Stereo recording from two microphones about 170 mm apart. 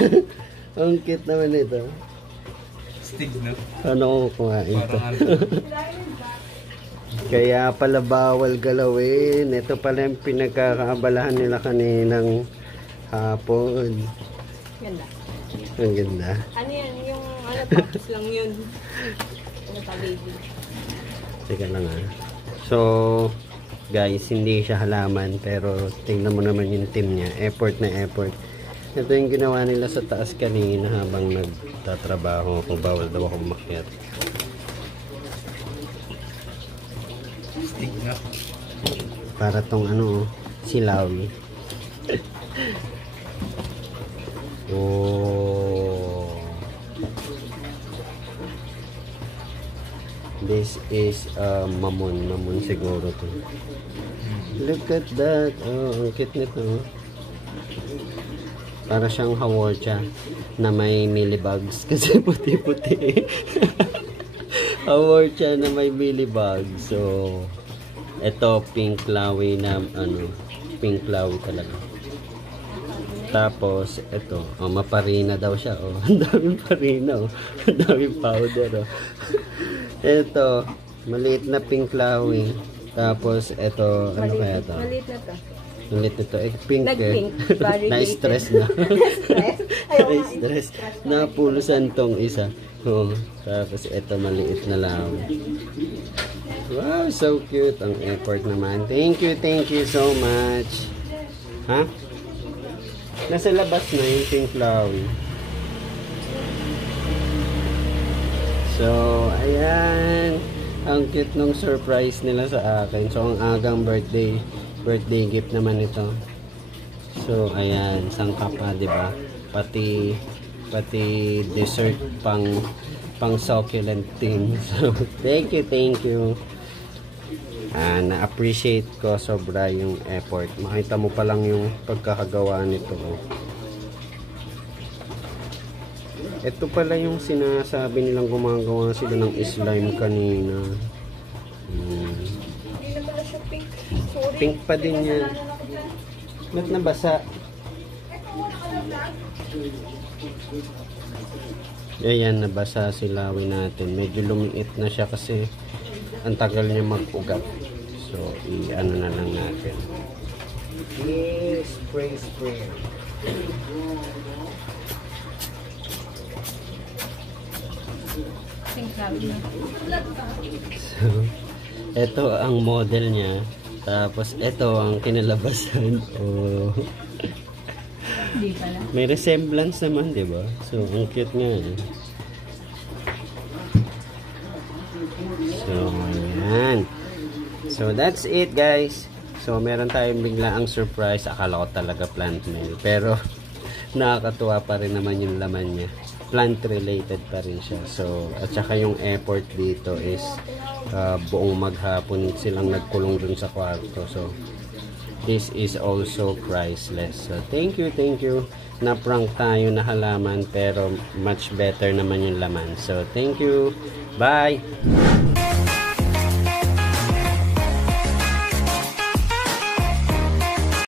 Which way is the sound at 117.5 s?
35° right (ahead or behind).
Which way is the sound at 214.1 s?
5° right (ahead or behind).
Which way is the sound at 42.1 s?
30° right (ahead or behind).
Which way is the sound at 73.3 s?
35° right (ahead or behind).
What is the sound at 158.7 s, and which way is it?
Speech, 30° right (ahead or behind).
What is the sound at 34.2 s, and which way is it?
Bird, 25° right (ahead or behind).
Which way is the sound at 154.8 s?
30° right (ahead or behind).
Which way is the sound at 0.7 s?
50° right (ahead or behind).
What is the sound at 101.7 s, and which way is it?
Speech, 40° right (ahead or behind).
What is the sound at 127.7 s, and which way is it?
Speech, 35° right (ahead or behind).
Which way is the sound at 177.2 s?
40° right (ahead or behind).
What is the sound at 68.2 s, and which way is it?
Speech, 35° right (ahead or behind).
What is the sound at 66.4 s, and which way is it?
Speech, 35° right (ahead or behind).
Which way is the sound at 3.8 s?
35° right (ahead or behind).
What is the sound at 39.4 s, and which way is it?
Speech, 20° right (ahead or behind).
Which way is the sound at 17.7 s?
5° right (ahead or behind).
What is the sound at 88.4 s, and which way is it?
Speech, 30° right (ahead or behind).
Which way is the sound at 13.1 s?
Centre (ahead or behind).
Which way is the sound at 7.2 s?
15° right (ahead or behind).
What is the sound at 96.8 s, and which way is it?
Speech, 30° right (ahead or behind).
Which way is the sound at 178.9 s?
40° right (ahead or behind).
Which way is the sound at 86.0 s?
30° right (ahead or behind).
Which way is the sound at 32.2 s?
45° right (ahead or behind).